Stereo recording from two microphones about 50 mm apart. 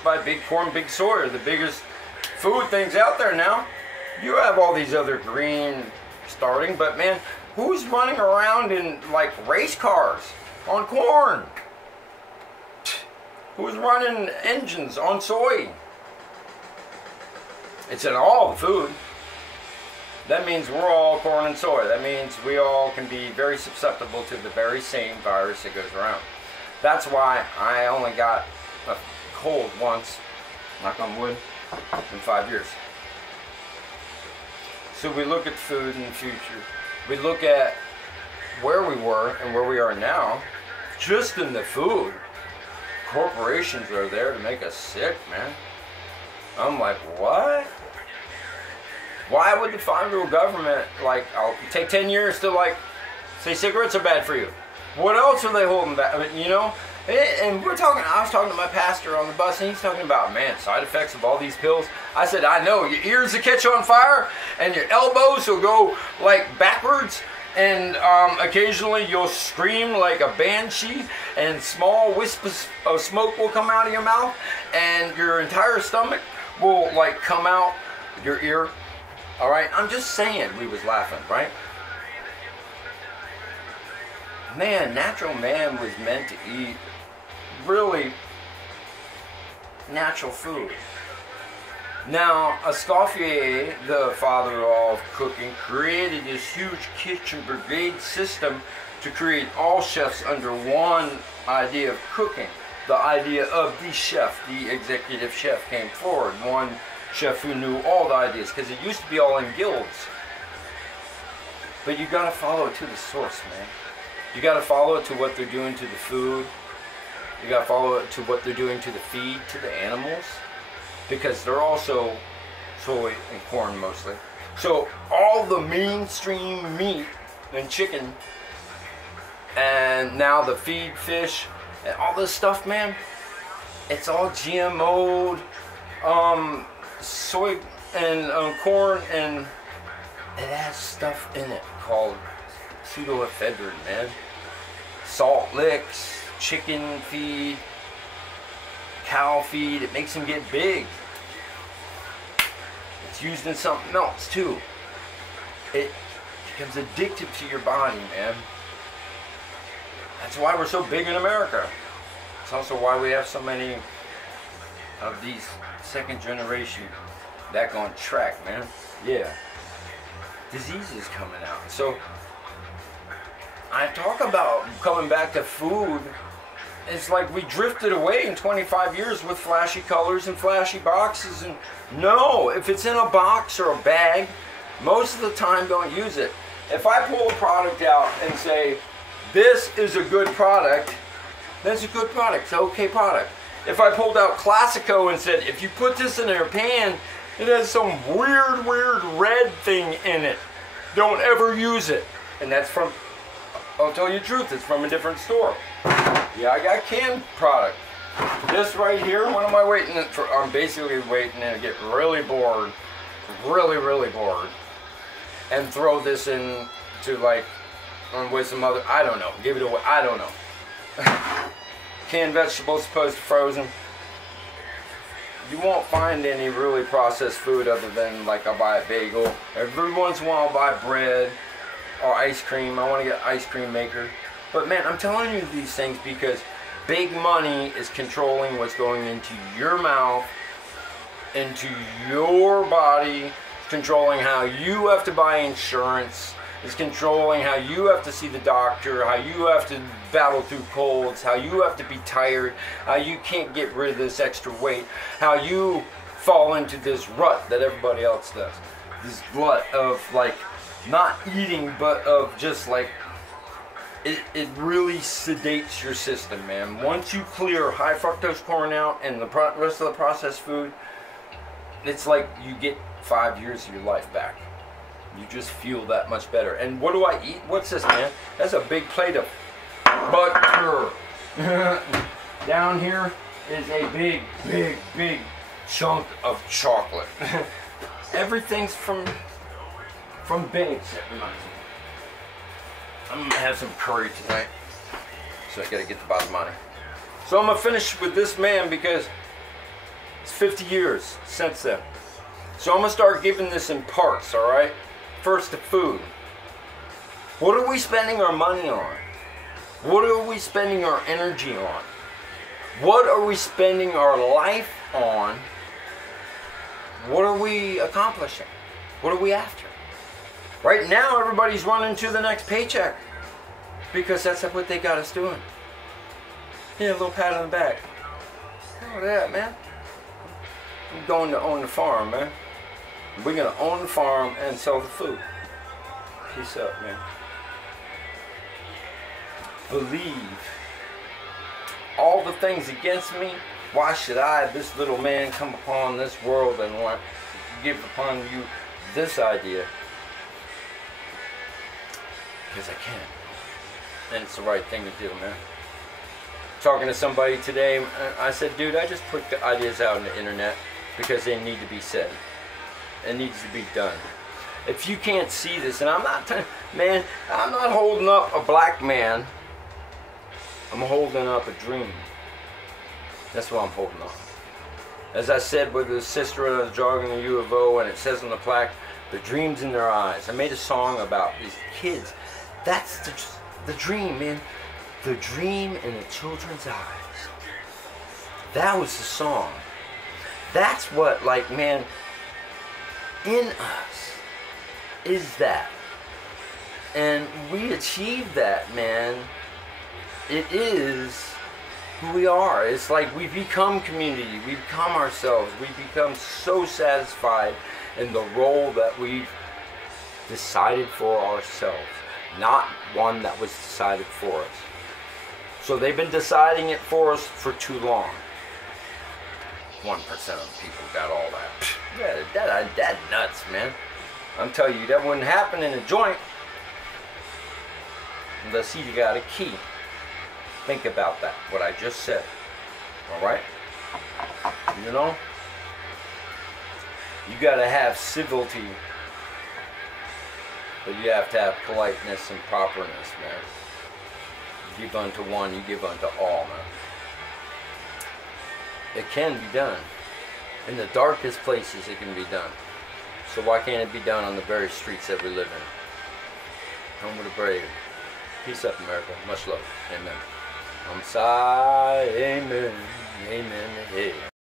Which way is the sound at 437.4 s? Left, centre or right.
Centre.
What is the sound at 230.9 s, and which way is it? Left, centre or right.
Speech, centre.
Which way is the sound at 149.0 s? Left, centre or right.
Centre.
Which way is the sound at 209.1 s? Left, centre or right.
Left.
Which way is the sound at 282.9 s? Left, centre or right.
Right.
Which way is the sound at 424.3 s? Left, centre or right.
Centre.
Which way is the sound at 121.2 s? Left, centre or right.
Centre.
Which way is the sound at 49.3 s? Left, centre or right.
Centre.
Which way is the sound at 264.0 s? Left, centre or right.
Centre.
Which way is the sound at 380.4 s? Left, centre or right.
Centre.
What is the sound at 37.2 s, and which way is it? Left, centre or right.
Speech, centre.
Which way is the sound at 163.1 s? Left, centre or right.
Centre.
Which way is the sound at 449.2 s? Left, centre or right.
Centre.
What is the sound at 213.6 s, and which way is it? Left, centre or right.
Speech, centre.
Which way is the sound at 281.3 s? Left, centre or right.
Right.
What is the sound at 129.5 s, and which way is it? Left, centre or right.
Speech, centre.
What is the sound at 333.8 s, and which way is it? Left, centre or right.
Speech, centre.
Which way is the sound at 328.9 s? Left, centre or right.
Centre.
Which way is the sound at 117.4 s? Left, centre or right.
Centre.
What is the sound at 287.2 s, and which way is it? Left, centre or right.
Speech, centre.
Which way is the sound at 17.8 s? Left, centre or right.
Centre.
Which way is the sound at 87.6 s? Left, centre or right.
Centre.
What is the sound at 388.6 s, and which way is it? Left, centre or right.
Speech, centre.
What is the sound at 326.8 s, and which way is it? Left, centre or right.
Speech, centre.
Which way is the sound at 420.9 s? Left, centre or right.
Centre.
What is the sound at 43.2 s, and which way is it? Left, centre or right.
Speech, centre.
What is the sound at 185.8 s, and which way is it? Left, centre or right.
Speech, centre.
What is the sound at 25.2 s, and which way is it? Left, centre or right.
Speech, centre.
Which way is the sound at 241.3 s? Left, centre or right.
Centre.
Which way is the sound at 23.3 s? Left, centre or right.
Centre.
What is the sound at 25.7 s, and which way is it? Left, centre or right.
Speech, left.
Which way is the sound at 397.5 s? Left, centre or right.
Centre.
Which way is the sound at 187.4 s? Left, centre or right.
Left.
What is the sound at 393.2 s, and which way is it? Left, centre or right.
Speech, centre.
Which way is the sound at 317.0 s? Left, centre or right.
Centre.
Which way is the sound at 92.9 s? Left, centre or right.
Centre.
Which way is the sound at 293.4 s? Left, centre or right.
Centre.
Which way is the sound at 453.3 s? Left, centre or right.
Centre.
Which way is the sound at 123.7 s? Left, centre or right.
Centre.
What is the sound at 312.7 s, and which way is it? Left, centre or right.
Speech, centre.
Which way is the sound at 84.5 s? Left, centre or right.
Centre.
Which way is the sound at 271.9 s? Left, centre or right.
Centre.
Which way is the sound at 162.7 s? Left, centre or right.
Centre.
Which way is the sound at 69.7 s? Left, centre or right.
Centre.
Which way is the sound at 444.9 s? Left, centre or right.
Centre.